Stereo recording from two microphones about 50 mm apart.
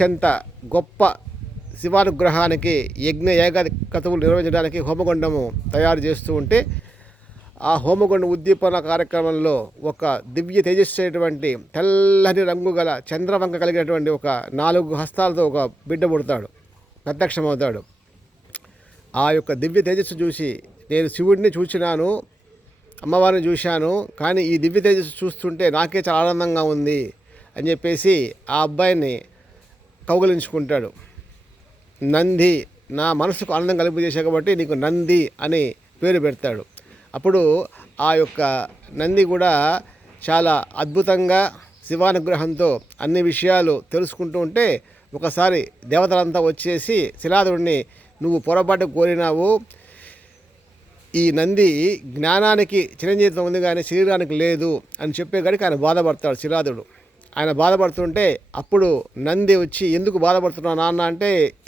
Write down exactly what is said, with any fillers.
అత్యంత గొప్ప శివానుగ్రహానికి యజ్ఞ యాగ కతువులు నిర్వహించడానికి హోమగుండము తయారు చేస్తూ ఉంటే ఆ హోమగుండ ఉద్దీపన కార్యక్రమంలో ఒక దివ్య తేజస్సైనటువంటి తెల్లని రంగు గల చంద్రవంక కలిగినటువంటి ఒక నాలుగు హస్తాలతో ఒక బిడ్డ పుడతాడు, ప్రత్యక్షమవుతాడు. ఆ యొక్క దివ్య తేజస్సు చూసి నేను శివుడిని చూసినాను, అమ్మవారిని చూశాను, కానీ ఈ దివ్య తేజస్సు చూస్తుంటే నాకే చాలా ఆనందంగా ఉంది అని చెప్పేసి ఆ అబ్బాయిని కౌగిలించుకుంటాడు. నంది, నా మనసుకు ఆనందం కలుగజేశావు కాబట్టి నీకు నంది అని పేరు పెడతాడు. అప్పుడు ఆ యొక్క నంది కూడా చాలా అద్భుతంగా శివానుగ్రహంతో అన్ని విషయాలు తెలుసుకుంటూ ఉంటే ఒకసారి దేవతలంతా వచ్చేసి శిలాదుడిని నువ్వు పొరపాటు కోరినావు, ఈ నంది జ్ఞానానికి చిరంజీవితం ఉంది కానీ శరీరానికి లేదు అని చెప్పేకాడికి ఆయన బాధపడతాడు శిలాదుడు. ఆయన బాధపడుతుంటే అప్పుడు నంది వచ్చి ఎందుకు బాధపడుతున్నావు నాన్న అంటే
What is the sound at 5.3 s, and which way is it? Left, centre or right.
Speech, left.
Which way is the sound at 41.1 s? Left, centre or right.
Left.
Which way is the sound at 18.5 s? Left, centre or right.
Left.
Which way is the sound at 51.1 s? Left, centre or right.
Left.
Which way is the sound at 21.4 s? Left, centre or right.
Left.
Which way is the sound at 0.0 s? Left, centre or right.
Left.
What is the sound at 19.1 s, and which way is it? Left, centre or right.
Speech, left.